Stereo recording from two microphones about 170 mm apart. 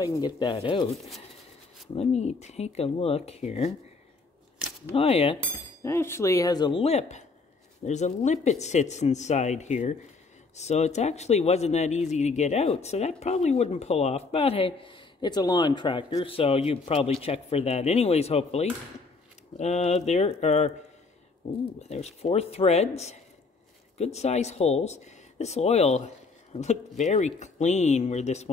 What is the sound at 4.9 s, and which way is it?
Speech, 35° left (ahead or behind).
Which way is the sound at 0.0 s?
25° left (ahead or behind).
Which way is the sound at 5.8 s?
15° left (ahead or behind).